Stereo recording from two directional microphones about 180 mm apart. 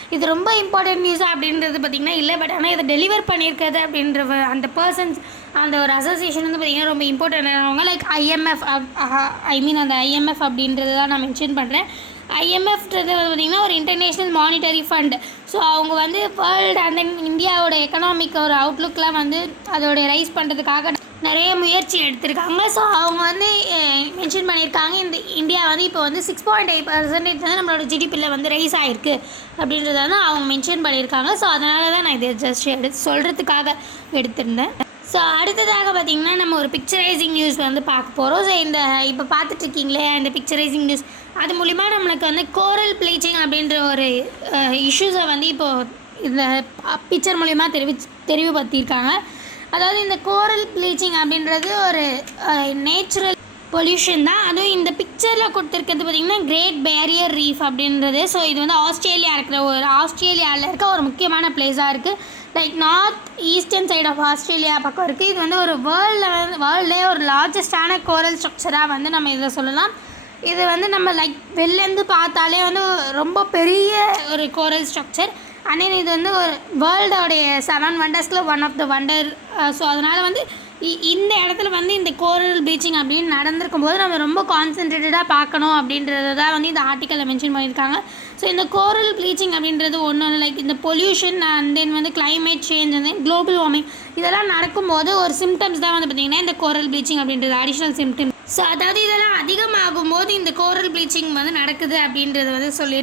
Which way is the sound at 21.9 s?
40° right (ahead or behind).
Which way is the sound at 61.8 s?
25° right (ahead or behind).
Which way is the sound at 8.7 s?
25° right (ahead or behind).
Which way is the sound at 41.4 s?
40° right (ahead or behind).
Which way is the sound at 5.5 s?
30° right (ahead or behind).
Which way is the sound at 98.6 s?
55° right (ahead or behind).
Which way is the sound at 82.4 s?
35° right (ahead or behind).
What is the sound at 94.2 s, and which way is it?
A woman's voice, 15° right (ahead or behind).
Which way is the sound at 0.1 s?
25° right (ahead or behind).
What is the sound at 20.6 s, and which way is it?
Speech, 25° right (ahead or behind).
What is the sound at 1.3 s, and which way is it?
A woman's voice, 45° right (ahead or behind).